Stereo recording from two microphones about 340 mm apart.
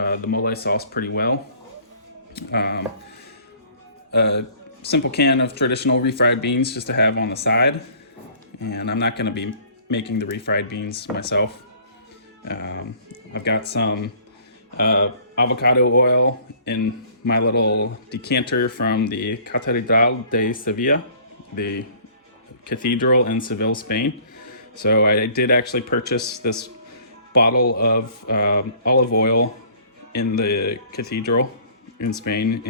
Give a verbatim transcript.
uh, the mole sauce pretty well. Um, a simple can of traditional refried beans just to have on the side. And I'm not going to be making the refried beans myself. Um, I've got some uh, avocado oil in my little decanter from the Catedral de Sevilla, the cathedral in Seville, Spain. So I did actually purchase this bottle of um, olive oil in the cathedral in Spain.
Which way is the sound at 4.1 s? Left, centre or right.
Left.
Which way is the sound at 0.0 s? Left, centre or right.
Left.